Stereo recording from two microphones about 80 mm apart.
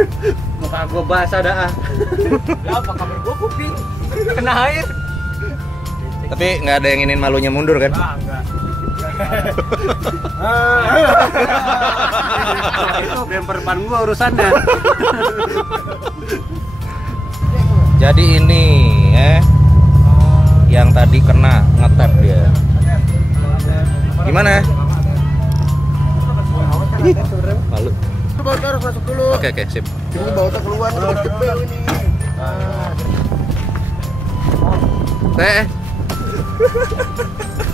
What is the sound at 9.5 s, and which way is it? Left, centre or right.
Speech, centre.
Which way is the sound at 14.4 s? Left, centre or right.
Right.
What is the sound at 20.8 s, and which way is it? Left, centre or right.
Speech, centre.